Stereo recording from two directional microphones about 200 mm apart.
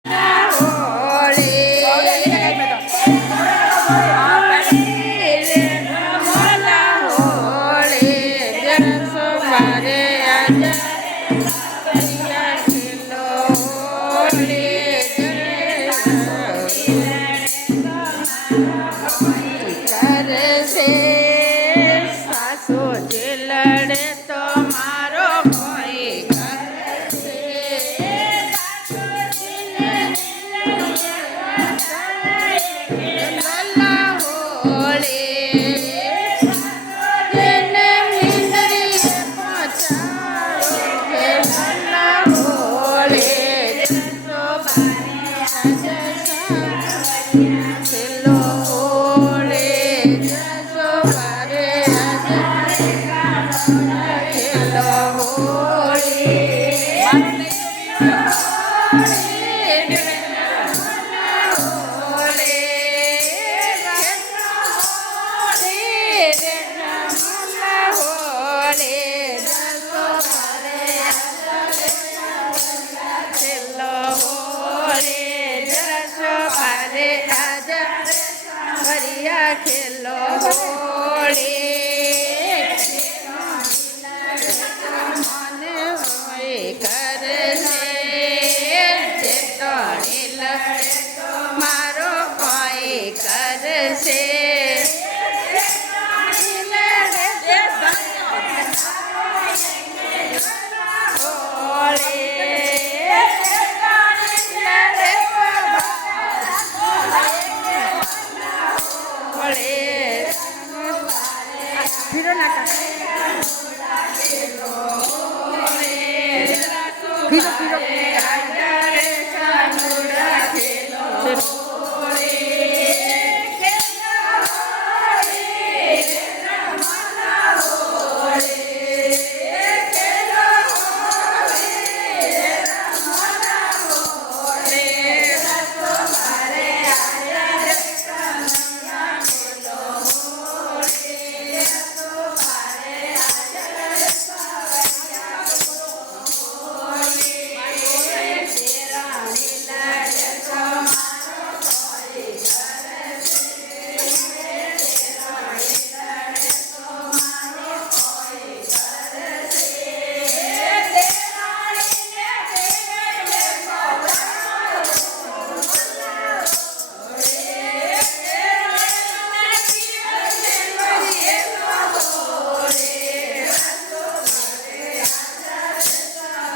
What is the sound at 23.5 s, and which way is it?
Music, 5° left (ahead or behind).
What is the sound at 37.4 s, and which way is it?
Music, 5° left (ahead or behind).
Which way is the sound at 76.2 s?
5° left (ahead or behind).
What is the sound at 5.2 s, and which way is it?
Music, 5° left (ahead or behind).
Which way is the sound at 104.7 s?
5° left (ahead or behind).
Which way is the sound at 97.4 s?
55° left (ahead or behind).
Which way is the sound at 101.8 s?
10° left (ahead or behind).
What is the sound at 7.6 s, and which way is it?
Music, 15° left (ahead or behind).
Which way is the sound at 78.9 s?
5° left (ahead or behind).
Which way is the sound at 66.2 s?
5° right (ahead or behind).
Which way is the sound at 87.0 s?
Centre (ahead or behind).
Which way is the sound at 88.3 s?
Centre (ahead or behind).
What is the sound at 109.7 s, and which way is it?
Music, 5° left (ahead or behind).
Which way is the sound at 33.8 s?
Centre (ahead or behind).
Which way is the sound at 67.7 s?
10° right (ahead or behind).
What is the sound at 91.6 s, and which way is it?
Music, centre (ahead or behind).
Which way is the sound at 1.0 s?
15° left (ahead or behind).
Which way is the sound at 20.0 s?
15° left (ahead or behind).